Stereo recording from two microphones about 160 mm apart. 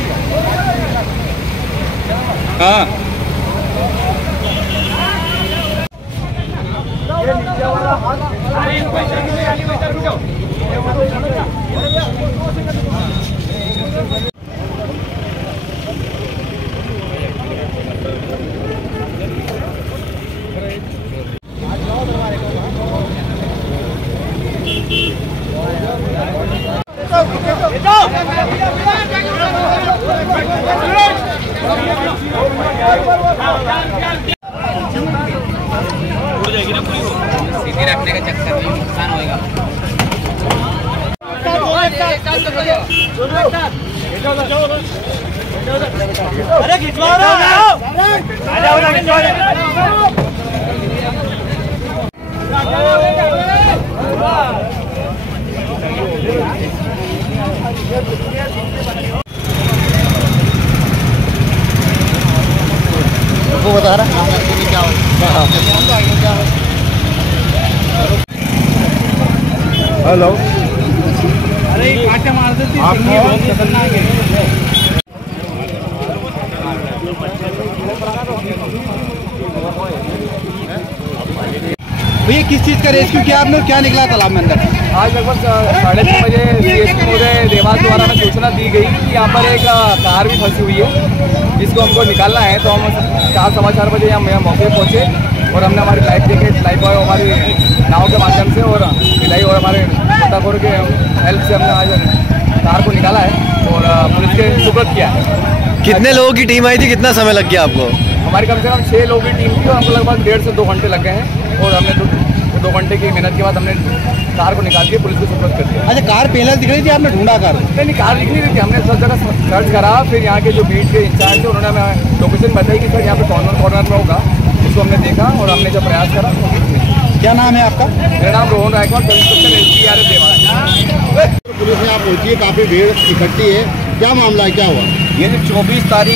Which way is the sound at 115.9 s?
45° left (ahead or behind).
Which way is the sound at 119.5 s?
15° right (ahead or behind).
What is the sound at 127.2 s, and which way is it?
Speech, 45° left (ahead or behind).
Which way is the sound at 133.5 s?
60° left (ahead or behind).